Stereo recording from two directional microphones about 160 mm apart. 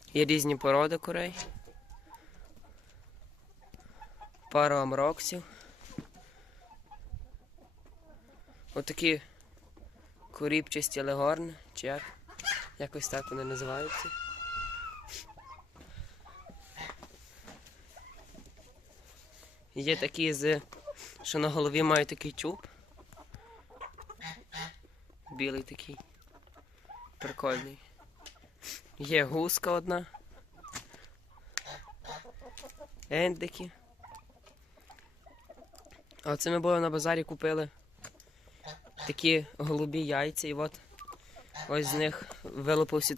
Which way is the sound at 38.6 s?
45° right (ahead or behind).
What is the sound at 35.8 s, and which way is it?
Speech, centre (ahead or behind).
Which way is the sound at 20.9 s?
Centre (ahead or behind).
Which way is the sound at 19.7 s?
Centre (ahead or behind).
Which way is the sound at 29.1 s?
5° left (ahead or behind).